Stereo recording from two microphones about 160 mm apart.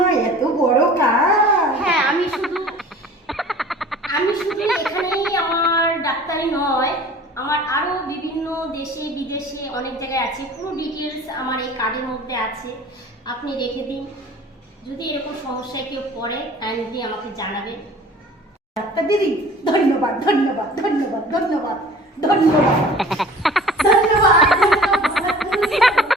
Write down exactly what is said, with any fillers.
এত বড় কাজ। হ্যাঁ, আমি শুধু আমি শুধু এখানেই আমার ডাক্তারি নয়, আমার আরো বিভিন্ন দেশে বিদেশে অনেক জায়গায় আছে। পুরো ডিটেলস আমার এই কার্ডের মধ্যে আছে, আপনি রেখে দিন। যদি এরকম সমস্যায় কেউ পড়ে কাইন্ডলি আমাকে জানাবেন। ডাক্তার দিদি ধন্যবাদ ধন্যবাদ ধন্যবাদ ধন্যবাদ ধন্যবাদ ধন্যবাদ।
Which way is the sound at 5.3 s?
20° left (ahead or behind).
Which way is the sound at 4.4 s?
Centre (ahead or behind).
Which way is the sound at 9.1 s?
20° left (ahead or behind).